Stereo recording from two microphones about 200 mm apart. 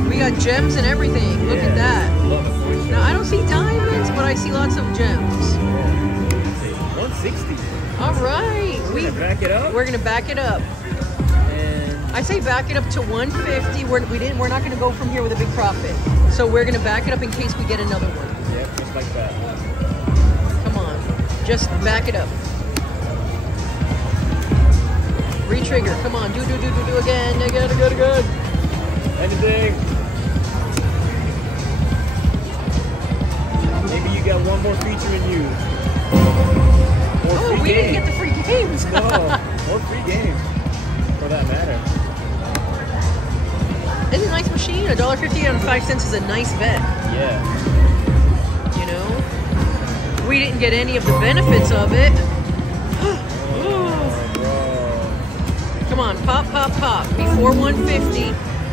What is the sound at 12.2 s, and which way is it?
Speech, centre (ahead or behind).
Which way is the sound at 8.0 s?
Centre (ahead or behind).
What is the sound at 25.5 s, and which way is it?
Speech, 5° left (ahead or behind).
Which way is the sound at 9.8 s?
Centre (ahead or behind).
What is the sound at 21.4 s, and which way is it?
Speech, 5° left (ahead or behind).